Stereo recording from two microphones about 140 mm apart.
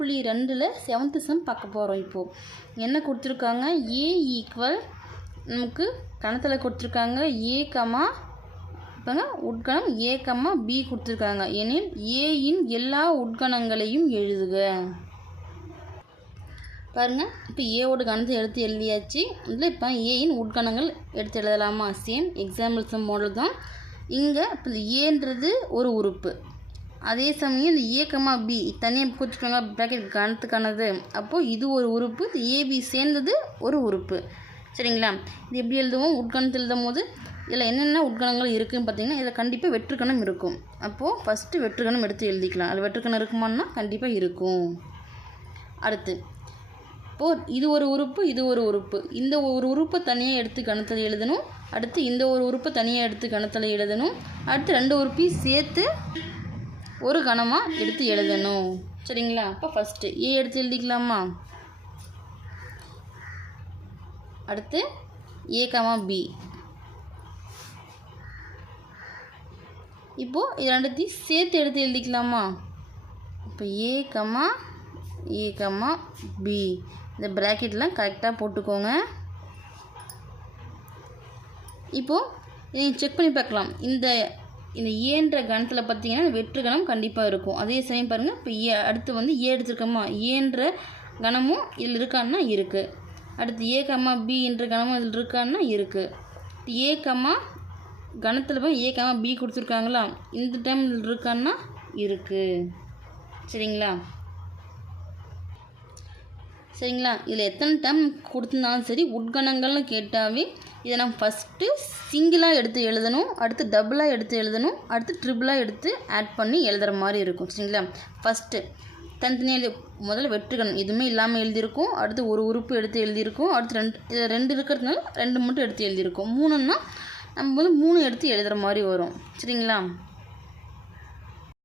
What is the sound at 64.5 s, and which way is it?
Speech, 35° right (ahead or behind).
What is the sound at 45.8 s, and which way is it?
Speech, 30° right (ahead or behind).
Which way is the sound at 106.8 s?
35° right (ahead or behind).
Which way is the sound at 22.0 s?
40° right (ahead or behind).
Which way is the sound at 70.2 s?
30° right (ahead or behind).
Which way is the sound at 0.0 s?
35° right (ahead or behind).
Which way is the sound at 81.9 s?
30° right (ahead or behind).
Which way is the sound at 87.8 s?
45° right (ahead or behind).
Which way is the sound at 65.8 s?
30° right (ahead or behind).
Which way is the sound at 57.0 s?
30° right (ahead or behind).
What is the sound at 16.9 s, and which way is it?
A woman's voice, 40° right (ahead or behind).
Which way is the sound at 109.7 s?
35° right (ahead or behind).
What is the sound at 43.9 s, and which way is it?
Speech, 30° right (ahead or behind).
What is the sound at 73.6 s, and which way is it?
A woman's voice, 25° right (ahead or behind).